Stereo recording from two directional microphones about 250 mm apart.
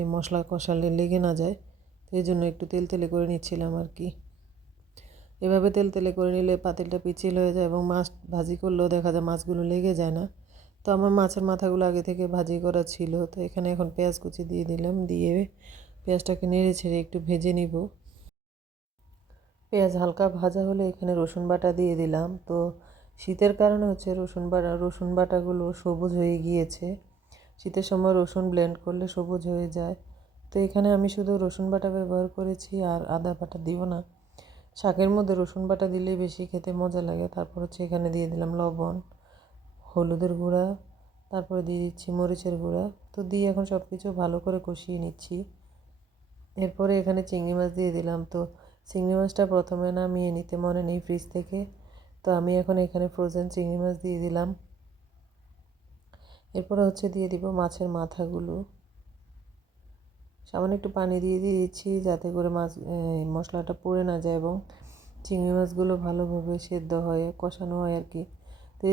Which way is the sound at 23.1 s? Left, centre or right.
Centre.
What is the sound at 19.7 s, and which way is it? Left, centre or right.
A woman's voice, centre.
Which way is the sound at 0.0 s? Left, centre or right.
Right.